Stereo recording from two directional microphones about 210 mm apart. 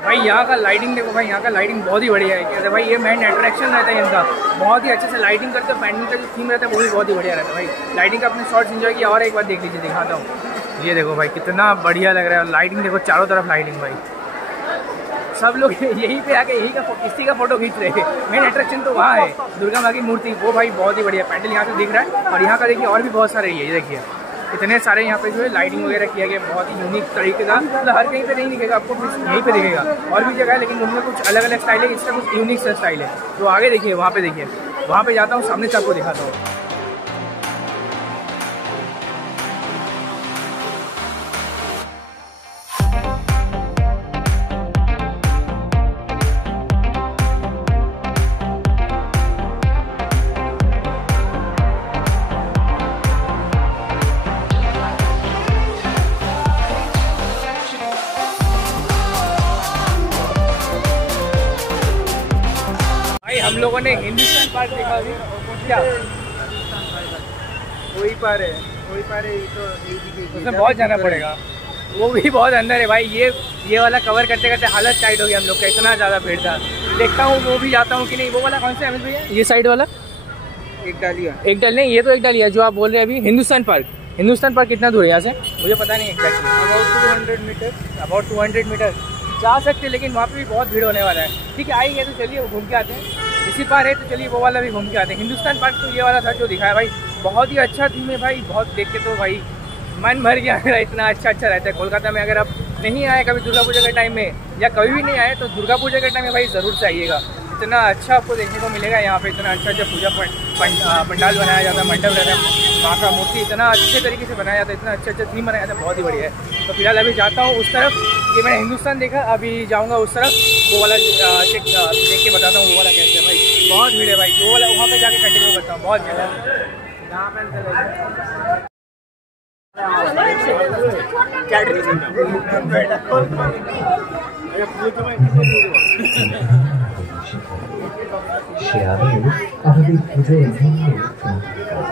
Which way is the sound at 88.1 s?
Centre (ahead or behind).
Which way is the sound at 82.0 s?
20° right (ahead or behind).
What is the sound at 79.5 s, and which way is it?
Speech, 20° right (ahead or behind).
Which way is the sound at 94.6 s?
5° right (ahead or behind).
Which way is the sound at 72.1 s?
5° right (ahead or behind).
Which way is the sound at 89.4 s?
10° left (ahead or behind).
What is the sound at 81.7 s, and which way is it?
Speech, 5° right (ahead or behind).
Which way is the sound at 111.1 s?
5° right (ahead or behind).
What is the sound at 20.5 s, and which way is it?
Speech, 5° right (ahead or behind).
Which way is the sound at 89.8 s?
5° right (ahead or behind).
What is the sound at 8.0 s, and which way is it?
Speech, 10° right (ahead or behind).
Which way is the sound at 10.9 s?
10° right (ahead or behind).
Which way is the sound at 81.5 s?
25° right (ahead or behind).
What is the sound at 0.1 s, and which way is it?
Speech, 5° right (ahead or behind).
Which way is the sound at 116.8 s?
5° right (ahead or behind).